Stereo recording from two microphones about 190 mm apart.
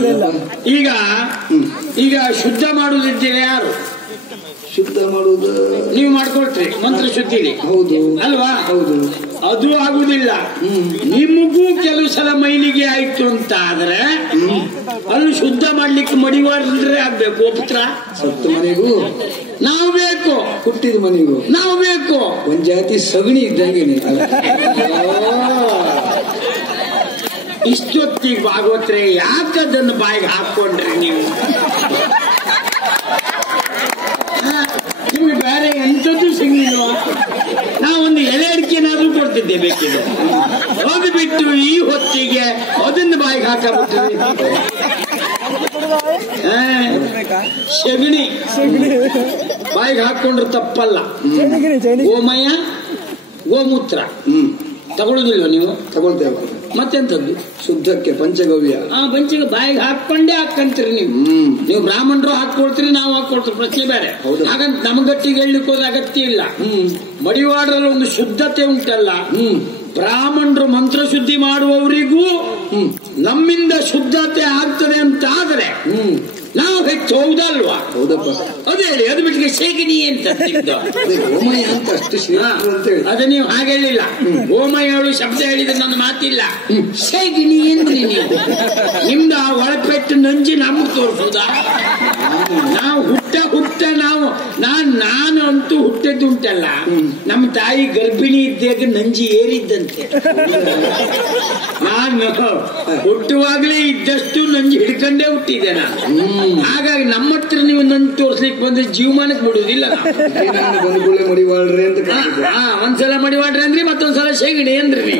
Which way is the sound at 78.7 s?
60° left (ahead or behind).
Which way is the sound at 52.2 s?
65° left (ahead or behind).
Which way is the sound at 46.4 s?
65° left (ahead or behind).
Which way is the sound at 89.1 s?
60° left (ahead or behind).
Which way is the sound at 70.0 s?
60° left (ahead or behind).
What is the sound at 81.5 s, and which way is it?
A man's voice, 60° left (ahead or behind).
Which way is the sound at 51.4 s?
55° right (ahead or behind).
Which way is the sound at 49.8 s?
65° left (ahead or behind).